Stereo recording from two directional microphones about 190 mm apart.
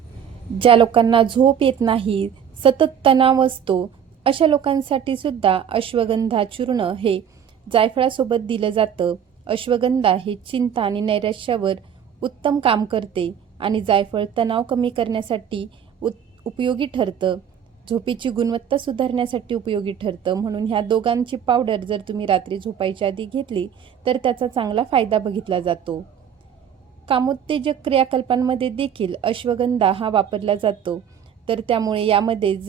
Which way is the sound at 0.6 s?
25° right (ahead or behind).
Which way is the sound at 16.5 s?
25° right (ahead or behind).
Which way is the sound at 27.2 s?
25° right (ahead or behind).